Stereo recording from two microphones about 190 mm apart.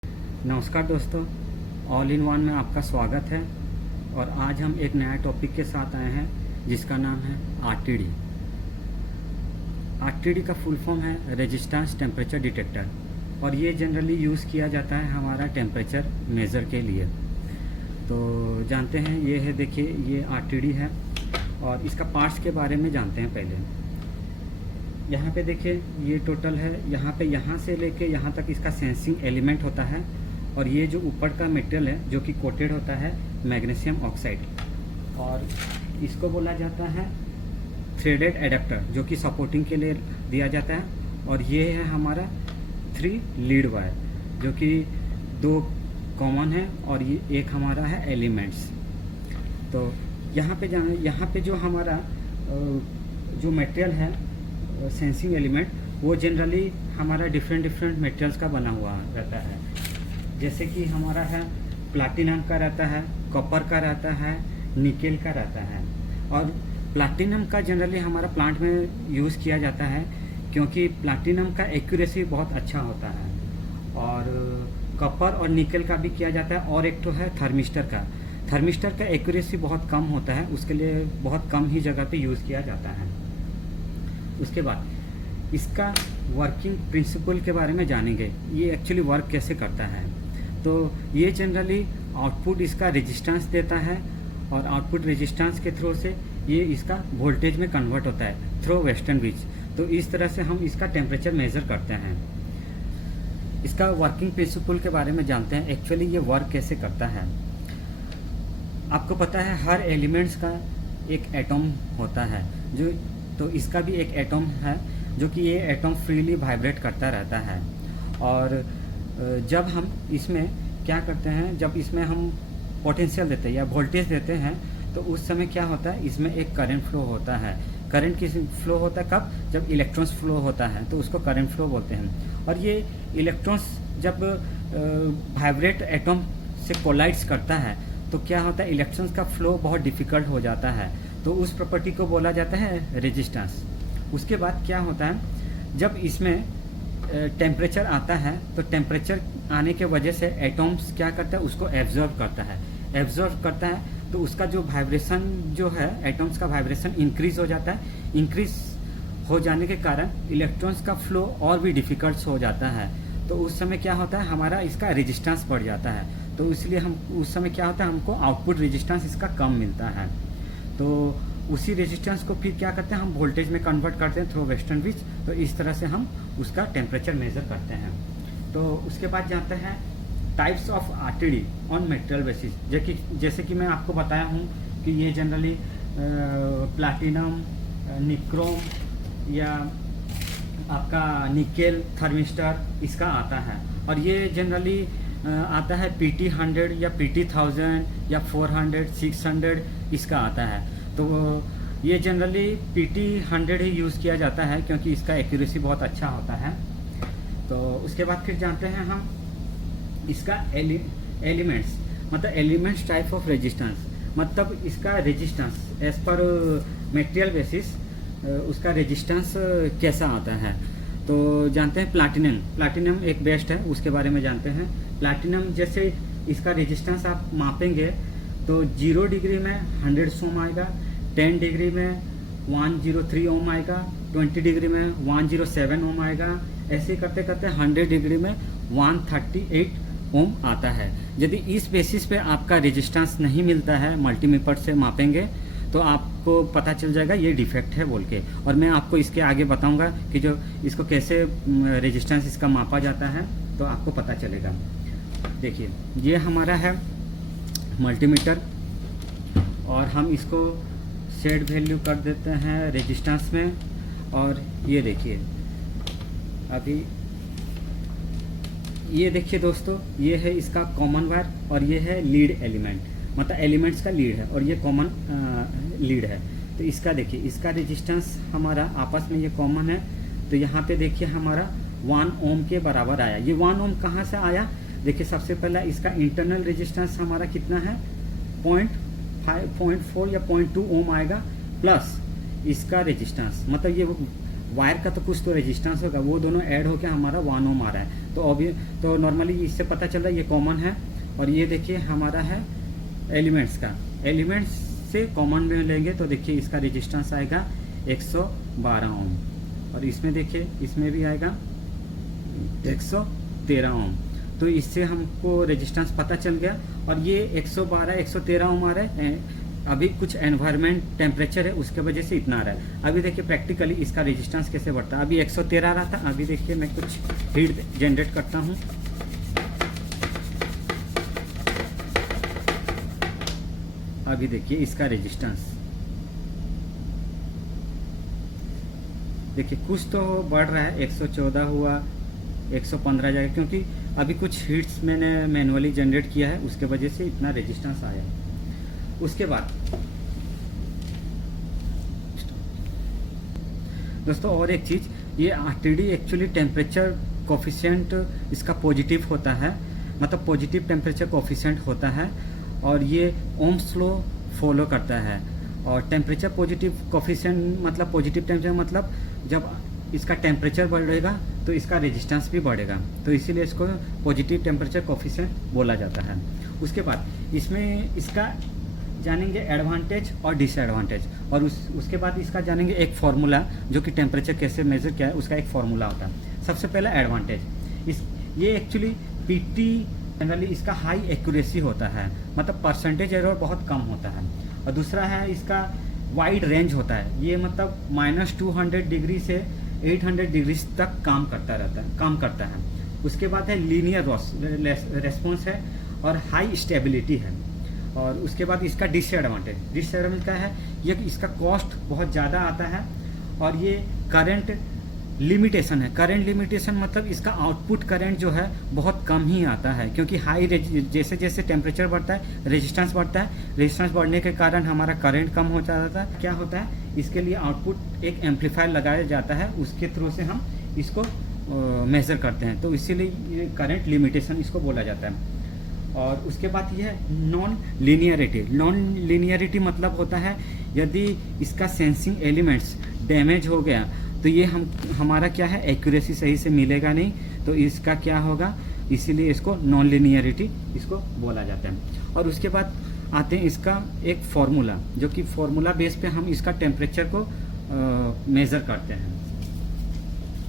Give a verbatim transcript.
नमस्कार दोस्तों, all in one में आपका स्वागत है। और आज हम एक नया टॉपिक के साथ आए हैं जिसका नाम है आरटीडी। आरटीडी का फुल फॉर्म है रेजिस्टेंस टेम्परेचर डिटेक्टर, और ये जनरली यूज़ किया जाता है हमारा टेम्परेचर मेज़र के लिए। तो जानते हैं, ये है, देखिए ये आरटीडी है और इसका पार्ट्स के बारे में जानते हैं पहले। यहाँ पे देखिए ये टोटल है, यहाँ पे यहाँ से लेके यहाँ तक इसका सेंसिंग एलिमेंट होता है, और ये जो ऊपर का मटेरियल है जो कि कोटेड होता है मैग्नीशियम ऑक्साइड, और इसको बोला जाता है थ्रेडेड एडेप्टर जो कि सपोर्टिंग के लिए दिया जाता है। और ये है हमारा थ्री लीड वायर जो कि दो कॉमन है और ये एक हमारा है एलिमेंट्स। तो यहाँ पे जाना, यहाँ पे जो हमारा जो मटेरियल है सेंसिंग एलिमेंट, वो जनरली हमारा डिफरेंट डिफरेंट मटेरियल्स का बना हुआ रहता है। जैसे कि हमारा है प्लैटिनम का रहता है, कॉपर का रहता है, निकेल का रहता है। और प्लैटिनम का जनरली हमारा प्लांट में यूज़ किया जाता है क्योंकि प्लैटिनम का एक्यूरेसी बहुत अच्छा होता है। और कॉपर और निकेल का भी किया जाता है। और एक तो है थर्मिस्टर का। थर्मिस्टर का एक्यूरेसी बहुत कम होता है, उसके लिए बहुत कम ही जगह पे यूज़ किया जाता है। उसके बाद इसका वर्किंग प्रिंसिपल के बारे में जानेंगे, ये एक्चुअली वर्क कैसे करता है। तो ये जनरली आउटपुट इसका रेजिस्टेंस देता है, और आउटपुट रेजिस्टेंस के थ्रू से ये इसका वोल्टेज में कन्वर्ट होता है थ्रू वेस्टर्न ब्रिज। तो इस तरह से हम इसका टेम्परेचर मेज़र करते हैं। इसका वर्किंग प्रिंसिपल के बारे में जानते हैं, एक्चुअली ये वर्क कैसे करता है। आपको पता है हर एलिमेंट्स का एक एटम होता है, जो तो इसका भी एक एटम है जो कि ये एटम फ्रीली वाइब्रेट करता रहता है। और जब हम इसमें क्या करते हैं, जब इसमें हम पोटेंशियल देते हैं या वोल्टेज देते हैं, तो उस समय क्या होता है, इसमें एक करंट फ्लो होता है। करंट किस फ्लो होता है कब, जब इलेक्ट्रॉन्स फ्लो होता है, तो उसको करंट फ्लो बोलते हैं। और ये इलेक्ट्रॉन्स जब वाइब्रेट एटम से कोलाइड्स करता है तो क्या होता है, इलेक्ट्रॉन्स का फ्लो बहुत डिफिकल्ट हो जाता है। तो उस प्रॉपर्टी को बोला जाता है रेजिस्टेंस। उसके बाद क्या होता है, जब इसमें टेम्परेचर आता है तो टेम्परेचर आने के वजह से एटम्स क्या करता है, उसको एब्जॉर्ब करता है। एब्जॉर्ब करता है तो उसका जो वाइब्रेशन जो है, एटम्स का वाइब्रेशन इंक्रीज हो जाता है। इंक्रीज हो जाने के कारण इलेक्ट्रॉन्स का फ्लो और भी डिफिकल्ट हो जाता है। तो उस समय क्या होता है, हमारा इसका रेजिस्टेंस बढ़ जाता है। तो इसलिए हम उस समय क्या होता है, हमको आउटपुट रेजिस्टेंस इसका कम मिलता है। तो उसी रेजिस्टेंस को फिर क्या करते हैं, हम वोल्टेज में कन्वर्ट करते हैं थ्रू वेस्टर्न ब्रिज। तो इस तरह से हम उसका टेम्परेचर मेजर करते हैं। तो उसके बाद जानते हैं types of RTD on material basis. जैसे जैसे कि मैं आपको बताया हूँ कि ये जनरली प्लैटिनम, निक्रोम या आपका निकेल, थर्मिस्टर इसका आता है। और ये जनरली आता है पीटी हंड्रेड या पीटी थाउजेंड या फोर हंड्रेड, सिक्स हंड्रेड इसका आता है। तो ये जनरली पीटी हंड्रेड ही यूज़ किया जाता है क्योंकि इसका एक्यूरेसी बहुत अच्छा होता है। तो उसके बाद फिर जानते हैं हम इसका एलि, एलिमेंट्स, मतलब एलिमेंट्स टाइप ऑफ रेजिस्टेंस, मतलब इसका resistance as per material basis उसका रेजिस्टेंस कैसा आता है। तो जानते हैं प्लैटिनम। प्लैटिनम एक बेस्ट है, उसके बारे में जानते हैं। प्लैटिनम जैसे इसका रेजिस्टेंस आप मापेंगे तो जीरो डिग्री में हंड्रेड ओम आएगा, टेन डिग्री में वन जीरो थ्री ओम आएगा, ट्वेंटी डिग्री में वन जीरो सेवन ओम आएगा। ऐसे करते करते हंड्रेड डिग्री में वन थर्टी एट ओम आता है। यदि इस बेसिस पे आपका रेजिस्टेंस नहीं मिलता है, मल्टीमीटर से मापेंगे तो आपको पता चल जाएगा ये डिफेक्ट है बोल के। और मैं आपको इसके आगे बताऊंगा कि जो इसको कैसे रेजिस्टेंस इसका मापा जाता है, तो आपको पता चलेगा। देखिए ये हमारा है मल्टीमीटर, और हम इसको सेट वैल्यू कर देते हैं रेजिस्टेंस में। और ये देखिए अभी ये देखिए दोस्तों, ये है इसका कॉमन वायर और ये है लीड एलिमेंट, मतलब एलिमेंट्स का लीड है और ये कॉमन लीड है। तो इसका देखिए इसका रेजिस्टेंस हमारा आपस में ये कॉमन है, तो यहाँ पे देखिए हमारा वन ओम के बराबर आया। ये वन ओम कहाँ से आया? देखिए सबसे पहला इसका इंटरनल रेजिस्टेंस हमारा कितना है, पॉइंट फाइव पॉइंट फोर या पॉइंट टू ओम आएगा, प्लस इसका रेजिस्टेंस, मतलब ये वायर का तो कुछ तो रेजिस्टेंस होगा, वो दोनों ऐड होकर हमारा वन ओम आ रहा है। तो ऑब्वियस तो नॉर्मली इससे पता चल रहा है ये कॉमन है। और ये देखिए हमारा है एलिमेंट्स का, एलिमेंट्स से कॉमन में लेंगे तो देखिए इसका रेजिस्टेंस आएगा एक सौ बारह ओम, और इसमें देखिए इसमें भी आएगा एक सौ तेरह ओम। तो इससे हमको रेजिस्टेंस पता चल गया। और ये एक सौ बारह एक सौ तेरह ओम आ रहा है, अभी कुछ एनवायरनमेंट टेम्परेचर है उसके वजह से इतना आ रहा है। अभी देखिए प्रैक्टिकली इसका रेजिस्टेंस कैसे बढ़ता है। अभी एक सौ तेरह रहा था, अभी देखिए मैं कुछ हीट जनरेट करता हूँ। अभी देखिए इसका रेजिस्टेंस, देखिए कुछ तो बढ़ रहा है, एक सौ चौदह हुआ, एक सौ पंद्रह जाएगा, क्योंकि अभी कुछ हीट्स मैंने मैनुअली जनरेट किया है उसके वजह से इतना रेजिस्टेंस आया। उसके बाद दोस्तों और एक चीज़, ये आरटीडी एक्चुअली टेम्परेचर कोफिशिएंट इसका पॉजिटिव होता है, मतलब पॉजिटिव टेम्परेचर कोफिशिएंट होता है, और ये ओम्स लॉ फॉलो करता है। और टेम्परेचर पॉजिटिव कोफिशिएंट मतलब पॉजिटिव टेम्परेचर मतलब जब इसका टेम्परेचर बढ़ेगा तो इसका रेजिस्टेंस भी बढ़ेगा, तो इसीलिए इसको पॉजिटिव टेम्परेचर कोफिशिएंट बोला जाता है। उसके बाद इसमें इसका जानेंगे एडवांटेज और डिसएडवांटेज, और उस उसके बाद इसका जानेंगे एक फार्मूला जो कि टेम्परेचर कैसे मेजर किया है उसका एक फार्मूला होता है। सबसे पहला एडवांटेज, इस ये एक्चुअली पीटी जनरली इसका हाई एक्यूरेसी होता है, मतलब परसेंटेज एरर बहुत कम होता है। और दूसरा है इसका वाइड रेंज होता है, ये मतलब माइनस टू हंड्रेड डिग्री से एट हंड्रेड डिग्री तक काम करता रहता है काम करता है उसके बाद है लीनियर रेस्पॉन्स है और हाई स्टेबिलिटी है। और उसके बाद इसका डिसएडवांटेज डिसएडवांटेज क्या है, ये इसका कॉस्ट बहुत ज़्यादा आता है, और ये करंट लिमिटेशन है। करंट लिमिटेशन मतलब इसका आउटपुट करंट जो है बहुत कम ही आता है, क्योंकि हाई जैसे जैसे टेम्परेचर बढ़ता है रेजिस्टेंस बढ़ता है, रेजिस्टेंस बढ़ने के कारण हमारा करंट कम हो जाता है। क्या होता है, इसके लिए आउटपुट एक एम्पलीफायर लगाया जाता है, उसके थ्रू से हम इसको मेजर करते हैं, तो इसीलिए करंट लिमिटेशन इसको बोला जाता है। और उसके बाद ये है नॉन लीनियरिटी। नॉन लीनियरिटी मतलब होता है यदि इसका सेंसिंग एलिमेंट्स डैमेज हो गया तो ये हम हमारा क्या है एक्यूरेसी सही से मिलेगा नहीं, तो इसका क्या होगा, इसीलिए इसको नॉन लीनियरिटी इसको बोला जाता है। और उसके बाद आते हैं इसका एक फॉर्मूला, जो कि फॉर्मूला बेस पे हम इसका टेम्परेचर को मेज़र करते हैं।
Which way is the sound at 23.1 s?
60° right (ahead or behind).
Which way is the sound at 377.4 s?
70° right (ahead or behind).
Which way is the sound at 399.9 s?
65° right (ahead or behind).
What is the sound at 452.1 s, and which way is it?
Speech, 60° right (ahead or behind).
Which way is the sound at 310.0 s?
65° right (ahead or behind).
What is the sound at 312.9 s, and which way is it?
Speech, 60° right (ahead or behind).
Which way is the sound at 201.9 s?
75° right (ahead or behind).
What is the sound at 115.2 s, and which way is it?
A man's voice, 55° right (ahead or behind).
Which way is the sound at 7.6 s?
75° right (ahead or behind).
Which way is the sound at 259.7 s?
65° right (ahead or behind).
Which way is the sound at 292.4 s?
55° right (ahead or behind).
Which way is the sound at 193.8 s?
70° right (ahead or behind).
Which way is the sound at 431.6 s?
60° right (ahead or behind).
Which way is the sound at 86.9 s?
65° right (ahead or behind).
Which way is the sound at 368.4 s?
65° right (ahead or behind).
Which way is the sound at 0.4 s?
55° right (ahead or behind).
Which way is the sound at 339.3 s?
70° right (ahead or behind).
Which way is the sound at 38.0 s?
65° right (ahead or behind).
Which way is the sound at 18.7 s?
65° right (ahead or behind).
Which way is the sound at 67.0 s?
65° right (ahead or behind).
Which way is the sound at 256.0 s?
65° right (ahead or behind).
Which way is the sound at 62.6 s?
65° right (ahead or behind).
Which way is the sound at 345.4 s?
70° right (ahead or behind).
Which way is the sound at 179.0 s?
70° right (ahead or behind).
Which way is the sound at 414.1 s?
70° right (ahead or behind).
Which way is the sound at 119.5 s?
55° right (ahead or behind).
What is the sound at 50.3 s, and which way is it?
A man's voice, 60° right (ahead or behind).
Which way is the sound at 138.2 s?
55° right (ahead or behind).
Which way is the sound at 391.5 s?
65° right (ahead or behind).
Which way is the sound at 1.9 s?
65° right (ahead or behind).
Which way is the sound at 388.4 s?
70° right (ahead or behind).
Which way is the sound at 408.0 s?
65° right (ahead or behind).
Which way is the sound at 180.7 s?
75° right (ahead or behind).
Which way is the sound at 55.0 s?
65° right (ahead or behind).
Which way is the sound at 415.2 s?
65° right (ahead or behind).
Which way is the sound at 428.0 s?
65° right (ahead or behind).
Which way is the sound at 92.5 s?
55° right (ahead or behind).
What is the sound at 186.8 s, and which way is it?
Speech, 65° right (ahead or behind).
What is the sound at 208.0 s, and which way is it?
Speech, 75° right (ahead or behind).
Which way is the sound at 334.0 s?
70° right (ahead or behind).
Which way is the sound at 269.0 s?
60° right (ahead or behind).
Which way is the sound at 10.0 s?
60° right (ahead or behind).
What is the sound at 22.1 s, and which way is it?
Speech, 65° right (ahead or behind).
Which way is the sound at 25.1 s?
70° right (ahead or behind).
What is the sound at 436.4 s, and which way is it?
Speech, 65° right (ahead or behind).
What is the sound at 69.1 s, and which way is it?
Speech, 60° right (ahead or behind).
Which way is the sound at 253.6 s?
70° right (ahead or behind).